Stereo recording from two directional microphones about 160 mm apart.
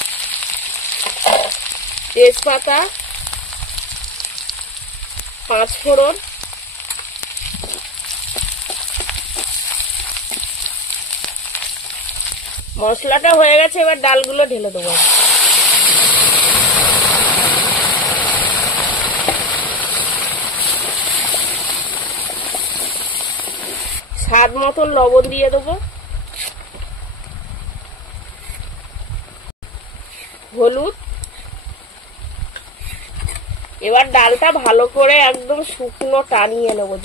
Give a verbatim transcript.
তেজপাতা, পাঁচ ফোড়ন, মশলাটা হয়ে গেছে, এবার ডালগুলো ঢেলে দেবো। স্বাদ মতন লবণ দিয়ে দেবো, হলুদ। এবার ডালটা ভালো করে একদম শুকনো টানিয়ে নেবো।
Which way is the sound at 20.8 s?
10° left (ahead or behind).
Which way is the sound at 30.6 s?
50° left (ahead or behind).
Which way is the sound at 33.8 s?
50° left (ahead or behind).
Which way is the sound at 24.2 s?
50° left (ahead or behind).